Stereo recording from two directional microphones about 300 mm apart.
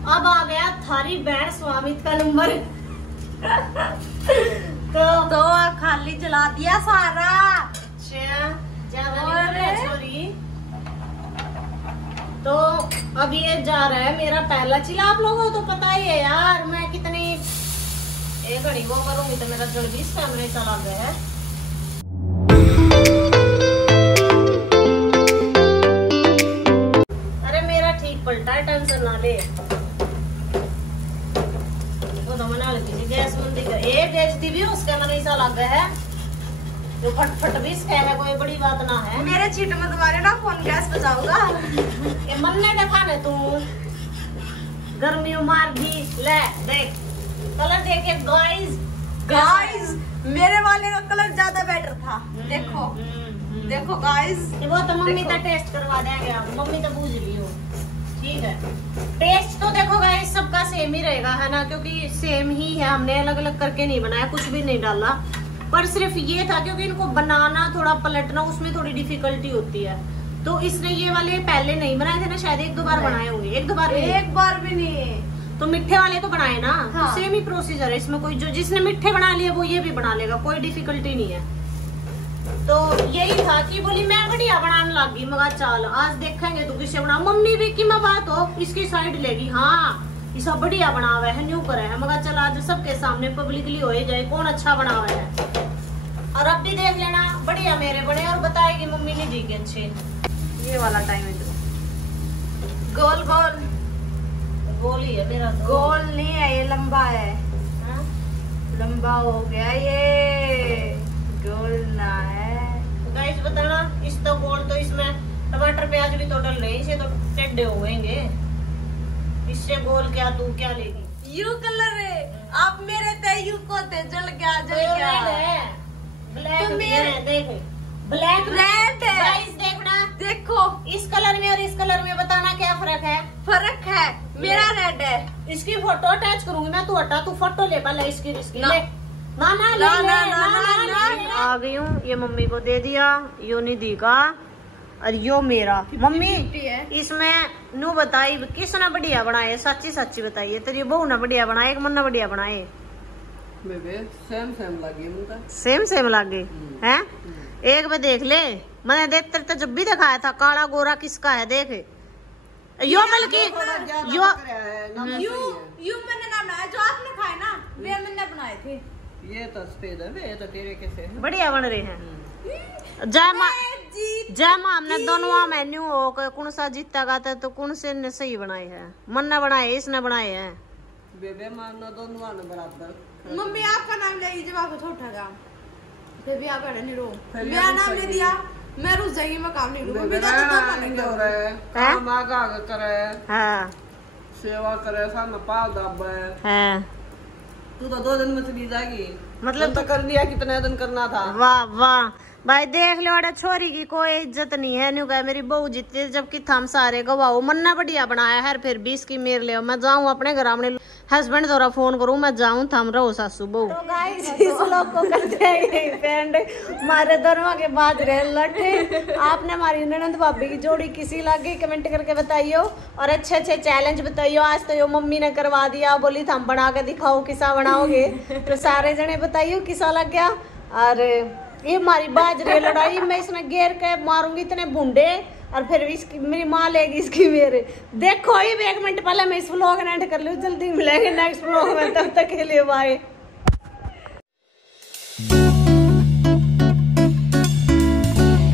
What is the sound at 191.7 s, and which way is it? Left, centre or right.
A woman's voice, centre.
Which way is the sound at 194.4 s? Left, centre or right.
Centre.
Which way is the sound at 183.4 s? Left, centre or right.
Centre.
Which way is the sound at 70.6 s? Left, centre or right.
Centre.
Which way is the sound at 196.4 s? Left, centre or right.
Centre.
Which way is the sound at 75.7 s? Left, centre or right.
Centre.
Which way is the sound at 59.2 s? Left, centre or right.
Centre.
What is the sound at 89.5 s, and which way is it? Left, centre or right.
A woman's voice, centre.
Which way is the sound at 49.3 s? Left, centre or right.
Centre.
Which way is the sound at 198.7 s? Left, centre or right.
Centre.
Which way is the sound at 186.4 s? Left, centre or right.
Centre.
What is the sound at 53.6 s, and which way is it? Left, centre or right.
A woman's voice, centre.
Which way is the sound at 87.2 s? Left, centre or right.
Centre.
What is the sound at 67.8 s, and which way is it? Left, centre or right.
A woman's voice, centre.